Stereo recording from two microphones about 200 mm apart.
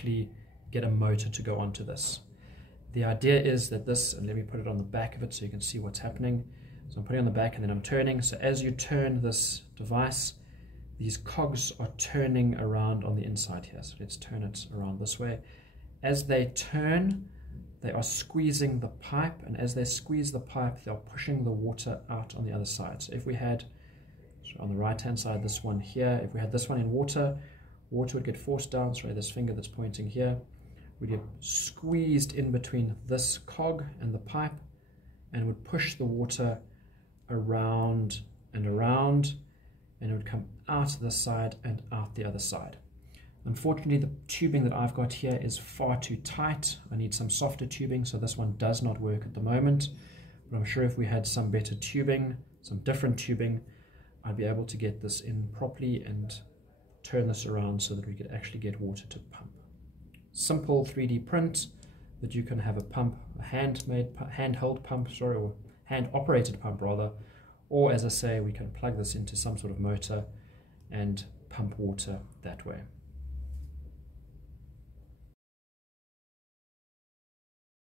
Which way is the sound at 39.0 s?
55° right (ahead or behind).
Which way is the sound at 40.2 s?
55° right (ahead or behind).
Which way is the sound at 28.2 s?
55° right (ahead or behind).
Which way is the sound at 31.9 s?
55° right (ahead or behind).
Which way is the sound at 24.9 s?
55° right (ahead or behind).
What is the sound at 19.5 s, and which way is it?
Speech, 55° right (ahead or behind).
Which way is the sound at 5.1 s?
55° right (ahead or behind).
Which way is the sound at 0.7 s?
55° right (ahead or behind).